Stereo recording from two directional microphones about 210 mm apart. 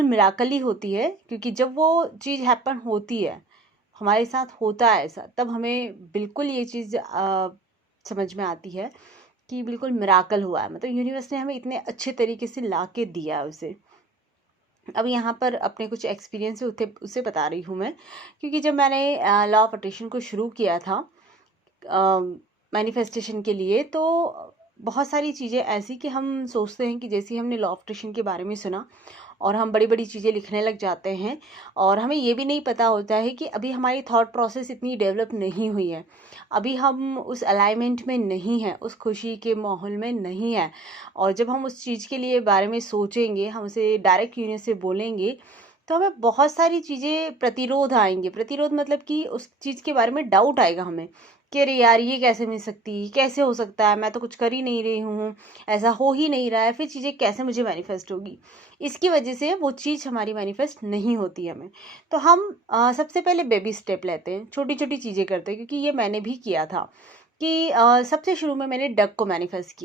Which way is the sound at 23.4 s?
5° left (ahead or behind).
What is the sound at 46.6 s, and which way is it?
A woman's voice, centre (ahead or behind).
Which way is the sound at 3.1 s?
5° left (ahead or behind).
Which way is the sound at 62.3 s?
Centre (ahead or behind).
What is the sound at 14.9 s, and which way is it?
Speech, 5° left (ahead or behind).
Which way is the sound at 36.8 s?
20° right (ahead or behind).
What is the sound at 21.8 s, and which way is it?
Speech, 20° right (ahead or behind).